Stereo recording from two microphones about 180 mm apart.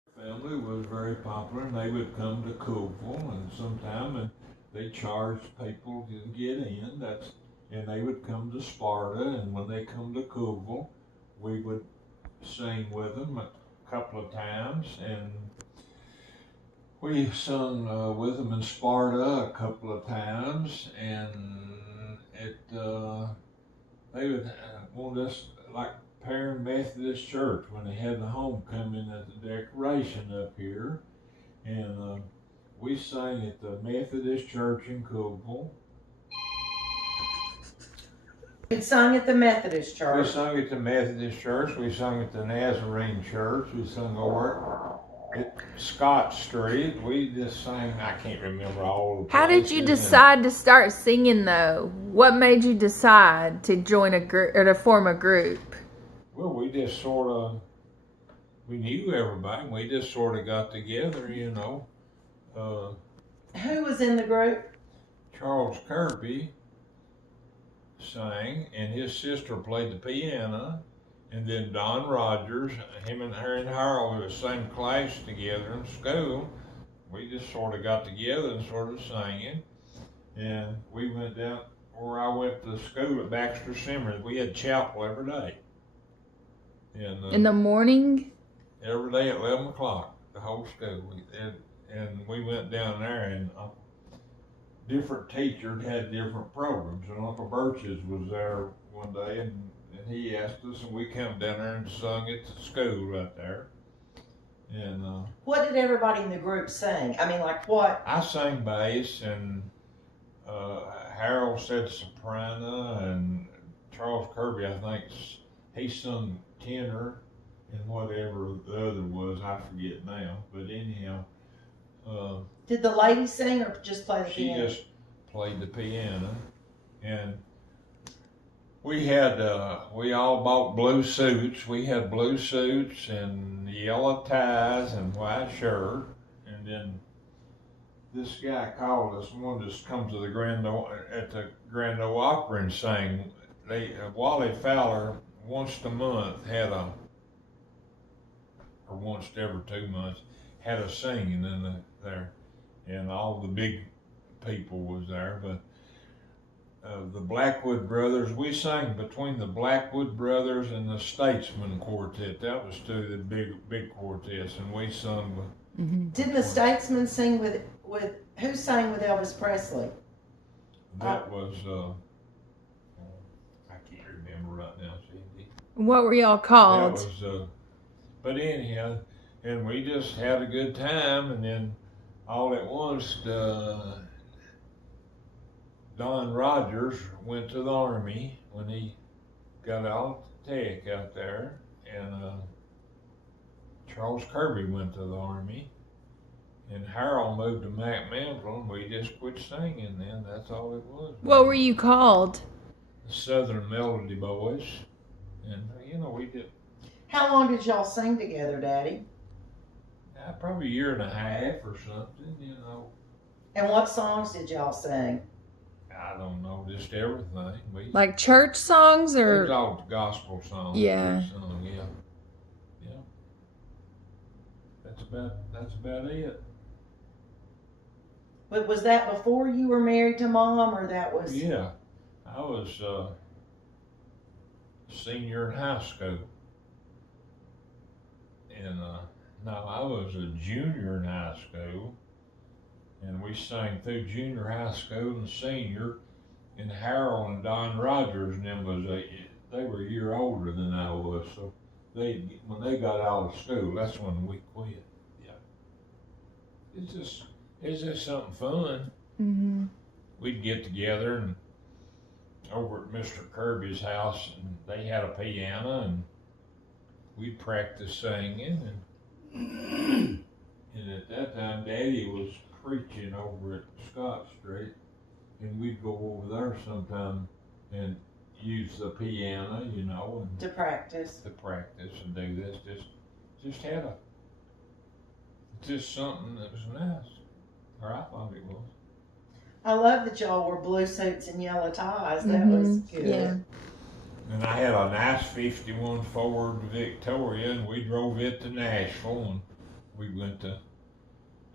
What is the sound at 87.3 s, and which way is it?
Speech, 30° right (ahead or behind).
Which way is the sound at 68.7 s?
10° right (ahead or behind).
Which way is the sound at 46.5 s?
Centre (ahead or behind).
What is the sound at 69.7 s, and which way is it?
Speech, 5° right (ahead or behind).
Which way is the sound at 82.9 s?
5° right (ahead or behind).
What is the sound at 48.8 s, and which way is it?
A woman's voice, 5° right (ahead or behind).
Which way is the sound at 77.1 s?
5° right (ahead or behind).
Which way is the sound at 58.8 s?
5° right (ahead or behind).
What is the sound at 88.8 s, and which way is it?
Speech, 10° right (ahead or behind).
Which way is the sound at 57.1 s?
5° right (ahead or behind).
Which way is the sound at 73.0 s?
5° right (ahead or behind).